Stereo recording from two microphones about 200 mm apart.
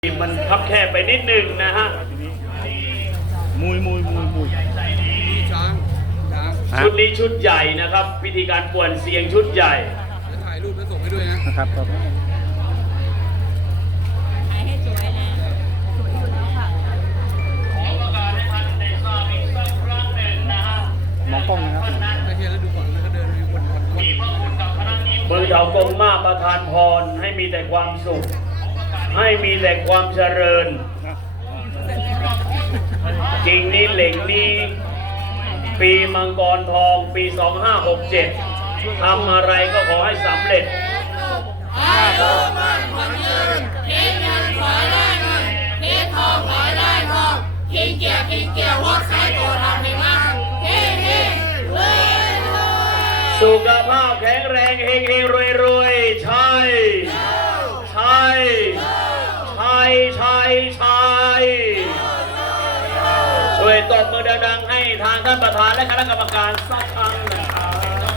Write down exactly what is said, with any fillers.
มันคับแคบไปนิดนึงนะฮะมุยมุยมุยมุยช้างชุดนี้ชุดใหญ่นะครับวิธีการป่วนเสียงชุดใหญ่ถ่ายรูปแล้วส่งให้ด้วยนะครับถ่ายให้สวยนะสวยอยู่แล้วค่ะขอประกาศให้ท่านได้ทราบอีกสักครั้งหนึ่งนะฮะมองกล้องนะครับถ้าเทียนแล้วดูก่อนแล้วก็เดินวนๆมีพระคุณกับคณะนี้เมืองเถากงมาประทานพรให้มีแต่ความสุขให้มีแต่ความเจริญจริงนี้เหล่งนี้ปีมังกรทองปีสองห้าหกเจ็ดทำอะไรก็ขอให้สำเร็จอายุมั่นขวัญยืนคิดเงินขอได้เงินคิดทองขอได้ทองคิดเกียร์คิดเกียร์วัดสายโกทำให้มากเฮ้เฮ้รวยรวยสุขภาพแข็งแรงเฮงเฮงรวยรวยใช่ใช่ใช่ใช่ใช่ช่วยตบมือดังๆให้ทางท่านประธานและคณะกรรมการสักครั้งนะครับ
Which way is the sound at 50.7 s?
30° left (ahead or behind).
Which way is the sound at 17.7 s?
15° left (ahead or behind).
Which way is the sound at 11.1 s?
60° left (ahead or behind).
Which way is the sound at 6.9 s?
60° left (ahead or behind).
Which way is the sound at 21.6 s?
15° left (ahead or behind).